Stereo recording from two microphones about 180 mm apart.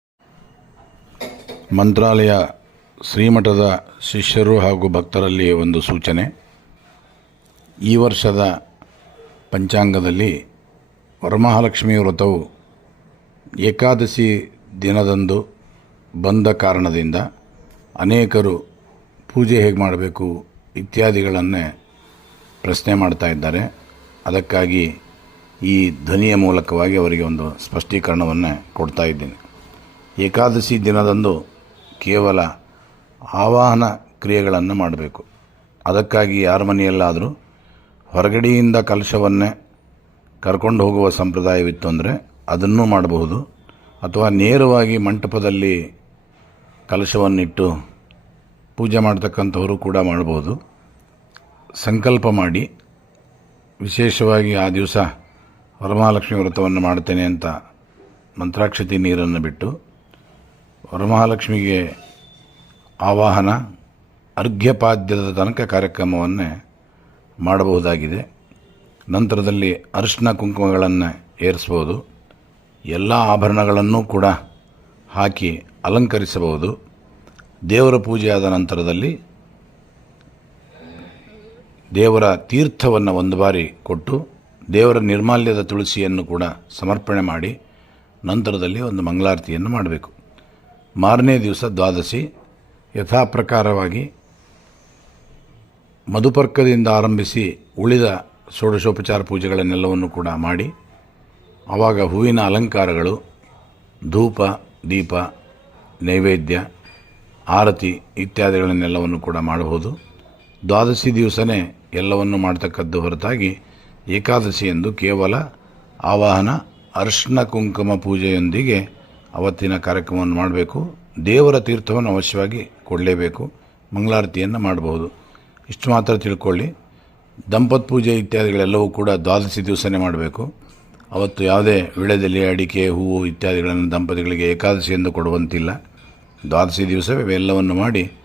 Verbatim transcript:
ಮಂತ್ರಾಲಯ ಶ್ರೀಮಠದ ಶಿಷ್ಯರು ಹಾಗೂ ಭಕ್ತರಲ್ಲಿ ಒಂದು ಸೂಚನೆ. ಈ ವರ್ಷದ ಪಂಚಾಂಗದಲ್ಲಿ ವರಮಹಾಲಕ್ಷ್ಮಿ ವ್ರತವು ಏಕಾದಶಿ ದಿನದಂದು ಬಂದ ಕಾರಣದಿಂದ ಅನೇಕರು ಪೂಜೆ ಹೇಗೆ ಮಾಡಬೇಕು ಇತ್ಯಾದಿಗಳನ್ನೇ ಪ್ರಶ್ನೆ ಮಾಡ್ತಾ ಇದ್ದಾರೆ. ಅದಕ್ಕಾಗಿ ಈ ಧ್ವನಿಯ ಮೂಲಕವಾಗಿ ಅವರಿಗೆ ಒಂದು ಸ್ಪಷ್ಟೀಕರಣವನ್ನು ಕೊಡ್ತಾ ಇದ್ದೀನಿ. ಏಕಾದಶಿ ದಿನದಂದು ಕೇವಲ ಆವಾಹನ ಕ್ರಿಯೆಗಳನ್ನು ಮಾಡಬೇಕು. ಅದಕ್ಕಾಗಿ ಯಾರ ಮನೆಯಲ್ಲಾದರೂ ಹೊರಗಡೆಯಿಂದ ಕಲಶವನ್ನೇ ಕರ್ಕೊಂಡು ಹೋಗುವ ಸಂಪ್ರದಾಯವಿತ್ತು ಅಂದರೆ ಅದನ್ನೂ ಮಾಡಬಹುದು. ಅಥವಾ ನೇರವಾಗಿ ಮಂಟಪದಲ್ಲಿ ಕಲಶವನ್ನಿಟ್ಟು ಪೂಜೆ ಮಾಡ್ತಕ್ಕಂಥವರು ಕೂಡ ಮಾಡಬಹುದು. ಸಂಕಲ್ಪ ಮಾಡಿ ವಿಶೇಷವಾಗಿ ಆ ದಿವಸ ವರಮಹಾಲಕ್ಷ್ಮಿ ವ್ರತವನ್ನು ಮಾಡ್ತೇನೆ ಅಂತ ಮಂತ್ರಾಕ್ಷತೆ ನೀರನ್ನು ಬಿಟ್ಟು ವರಮಹಾಲಕ್ಷ್ಮಿಗೆ ಆವಾಹನ ಅರ್ಘ್ಯಪಾದ್ಯದ ತನಕ ಕಾರ್ಯಕ್ರಮವನ್ನೇ ಮಾಡಬಹುದಾಗಿದೆ. ನಂತರದಲ್ಲಿ ಅರಿಶಿನ ಕುಂಕುಮಗಳನ್ನು ಏರಿಸ್ಬೋದು. ಎಲ್ಲ ಆಭರಣಗಳನ್ನೂ ಕೂಡ ಹಾಕಿ ಅಲಂಕರಿಸಬಹುದು. ದೇವರ ಪೂಜೆಯಾದ ನಂತರದಲ್ಲಿ ದೇವರ ತೀರ್ಥವನ್ನು ಒಂದು ಬಾರಿ ಕೊಟ್ಟು ದೇವರ ನಿರ್ಮಾಲ್ಯದ ತುಳಸಿಯನ್ನು ಕೂಡ ಸಮರ್ಪಣೆ ಮಾಡಿ ನಂತರದಲ್ಲಿ ಒಂದು ಮಂಗಳಾರತಿಯನ್ನು ಮಾಡಬೇಕು. ಮಾರನೇ ದಿವಸ ದ್ವಾದಶಿ ಯಥಾಪ್ರಕಾರವಾಗಿ ಮಧುಪರ್ಕದಿಂದ ಆರಂಭಿಸಿ ಉಳಿದ ಷೋಡಶೋಪಚಾರ ಪೂಜೆಗಳನ್ನೆಲ್ಲವನ್ನು ಕೂಡ ಮಾಡಿ ಆವಾಗ ಹೂವಿನ ಅಲಂಕಾರಗಳು, ಧೂಪ, ದೀಪ, ನೈವೇದ್ಯ, ಆರತಿ ಇತ್ಯಾದಿಗಳನ್ನೆಲ್ಲವನ್ನು ಕೂಡ ಮಾಡಬಹುದು. ದ್ವಾದಶಿ ದಿವಸನೇ ಎಲ್ಲವನ್ನು ಮಾಡ್ತಕ್ಕದ್ದು ಹೊರತಾಗಿ ಏಕಾದಶಿ ಎಂದು ಕೇವಲ ಆವಾಹನ ಅರಿಶಿನ ಕುಂಕುಮ ಪೂಜೆಯೊಂದಿಗೆ ಅವತ್ತಿನ ಕಾರ್ಯಕ್ರಮವನ್ನು ಮಾಡಬೇಕು. ದೇವರ ತೀರ್ಥವನ್ನು ಅವಶ್ಯವಾಗಿ ಕೊಡಲೇಬೇಕು. ಮಂಗಳಾರತಿಯನ್ನು ಮಾಡಬಹುದು. ಇಷ್ಟು ಮಾತ್ರ ತಿಳ್ಕೊಳ್ಳಿ. ದಂಪತ್ ಪೂಜೆ ಇತ್ಯಾದಿಗಳೆಲ್ಲವೂ ಕೂಡ ದ್ವಾದಶಿ ದಿವಸನೇ ಮಾಡಬೇಕು. ಅವತ್ತು ಯಾವುದೇ ವಿಳೆದೆಲೆ, ಅಡಿಕೆ, ಹೂವು ಇತ್ಯಾದಿಗಳನ್ನು ದಂಪತಿಗಳಿಗೆ ಏಕಾದಶಿ ಎಂದು ಕೊಡುವಂತಿಲ್ಲ. ದ್ವಾದಶಿ ದಿವಸವೇ ಎಲ್ಲವನ್ನು ಮಾಡಿ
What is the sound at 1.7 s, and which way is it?
Speech, 40° right (ahead or behind).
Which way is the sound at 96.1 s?
5° right (ahead or behind).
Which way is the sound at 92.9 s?
10° right (ahead or behind).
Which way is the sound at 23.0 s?
25° right (ahead or behind).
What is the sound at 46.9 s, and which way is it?
A man's voice, 10° right (ahead or behind).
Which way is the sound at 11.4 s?
25° right (ahead or behind).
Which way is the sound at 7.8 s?
30° right (ahead or behind).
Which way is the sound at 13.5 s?
25° right (ahead or behind).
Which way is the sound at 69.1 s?
10° right (ahead or behind).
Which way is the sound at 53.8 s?
5° right (ahead or behind).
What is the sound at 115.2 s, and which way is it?
Speech, 5° right (ahead or behind).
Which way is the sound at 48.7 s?
5° right (ahead or behind).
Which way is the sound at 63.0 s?
5° right (ahead or behind).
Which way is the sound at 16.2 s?
25° right (ahead or behind).